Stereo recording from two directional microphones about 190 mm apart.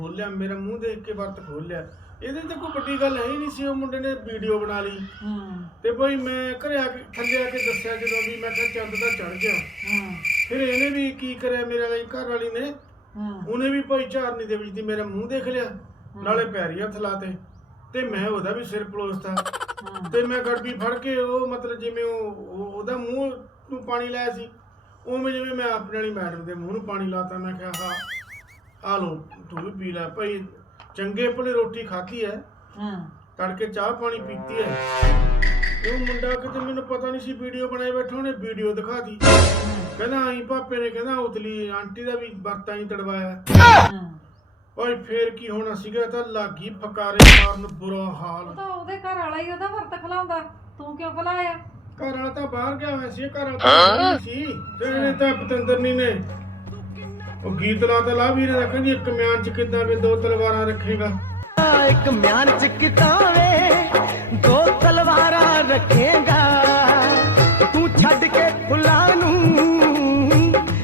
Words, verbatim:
ਖੋਲ ਲਿਆ, ਮੇਰਾ ਮੂੰਹ ਦੇਖ ਕੇ ਵਰਤ ਖੋਲ ਲਿਆ। ਇਹਦੇ ਤੇ ਕੋਈ ਵੱਡੀ ਗੱਲ ਹੈ ਹੀ ਨਹੀਂ ਸੀ। ਉਹ ਮੁੰਡੇ ਨੇ ਵੀਡੀਓ ਬਣਾ ਲਈ ਤੇ ਬਈ ਮੈਂ ਘਰੇ ਆ ਕੇ ਥੱਲੇ ਆ ਕੇ ਦੱਸਿਆ ਜਦੋਂ ਵੀ ਮੈਂ ਕਿਹਾ ਚੰਦ ਦਾ ਚੜ ਗਿਆ। ਫਿਰ ਇਹਨੇ ਵੀ ਕੀ ਕਰਿਆ, ਮੇਰੇ ਵਾਲੀ ਘਰ ਵਾਲੀ ਨੇ ਉਹਨੇ ਵੀ ਭਾਈ ਝਾਰਨੀ ਦੇ ਵਿੱਚ ਦੀ ਮੇਰਾ ਮੂੰਹ ਦੇਖ ਲਿਆ, ਨਾਲੇ ਪੈਰੀ ਹੱਥ ਲਾਤੇ ਤੇ ਮੈਂ ਉਹਦਾ ਵੀ ਸਿਰ ਪਲੋਸਤਾ ਤੇ ਮੈਂ ਗੜਬੀ ਫੜ ਕੇ ਉਹ ਮਤਲਬ ਜਿਵੇਂ ਉਹ ਉਹਦਾ ਮੂੰਹ ਨੂੰ ਪਾਣੀ ਲਾਇਆ ਸੀ ਉਵੇਂ ਜਿਵੇਂ ਮੈਂ ਆਪਣੇ ਵਾਲੀ ਮੈਡਮ ਦੇ ਮੂੰਹ ਨੂੰ ਪਾਣੀ ਲਾਤਾ। ਮੈਂ ਕਿਹਾ ਹਾਂ ਆ ਲੋ ਤੂੰ ਵੀ ਪੀ ਲੈ ਭਾਈ, ਚੰਗੇ ਭਲੇ ਰੋਟੀ ਖਾਧੀ ਹੈ, ਤੜਕੇ ਚਾਹ ਪਾਣੀ ਪੀਤੀ ਹੈ। ਉਹ ਮੁੰਡਾ ਕਿਤੇ ਮੈਨੂੰ ਪਤਾ ਨਹੀਂ ਸੀ ਵੀਡੀਓ ਬਣਾਈ ਬੈਠਾ, ਉਹਨੇ ਵੀਡੀਓ ਦਿਖਾਤੀ। ਕਹਿੰਦਾ ਆਈ ਪਾਪੇ ਨੇ ਕਹਿੰਦਾ ਉਤਲੀ ਆਂਟੀ ਦਾ ਵੀ ਵਰਤਾਂ ਹੀ ਤੜਵਾਇਆ। ਭਾਈ ਫੇਰ ਕੀ ਹੋਣਾ ਸੀਗਾ, ਤਾਂ ਲੱਗੀ ਫਕਾਰੇ ਮਾਰਨ, ਬੁਰਾ ਹਾਲ। ਉਹ ਤਾਂ ਉਹਦੇ ਘਰ ਵਾਲਾ ਹੀ ਉਹਦਾ ਵਰਤ ਖਲਾਉਂਦਾ, ਤੂੰ ਕਿਉਂ ਖਲਾਇਆ? ਘਰ ਵਾਲਾ ਤਾਂ ਬਾਹਰ ਗਿਆ ਹੋਇਆ ਸੀ, ਘਰ ਵਾਲਾ ਸੀ ਤੇ ਇਹਨੇ ਤਾਂ ਪਤੰਦਰਨੀ ਨੇ ਉਹ ਗੀਤ ਲਾਤਾ ਲਾ ਵੀਰੇ ਦਾ, ਕਹਿੰਦੀ ਇੱਕ ਮਿਆਨ ਚ ਕਿੱਦਾਂ ਵੇ ਦੋ ਤਲਵਾਰਾਂ ਰੱਖੇਗਾ। ਇੱਕ ਮਿਆਨ ਚ ਕਿੱਦਾਂ ਵੇ ਦੋ ਤਲਵਾਰਾਂ ਰੱਖੇਗਾ, ਤੂੰ ਛੱਡ ਕੇ ਫੁੱਲਾਂ ਨੂੰ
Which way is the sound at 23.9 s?
5° left (ahead or behind).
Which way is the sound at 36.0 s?
5° left (ahead or behind).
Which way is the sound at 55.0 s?
15° left (ahead or behind).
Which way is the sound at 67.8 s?
10° left (ahead or behind).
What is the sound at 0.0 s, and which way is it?
Speech, 5° left (ahead or behind).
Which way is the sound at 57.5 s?
15° left (ahead or behind).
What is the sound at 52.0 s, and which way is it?
Music, 15° left (ahead or behind).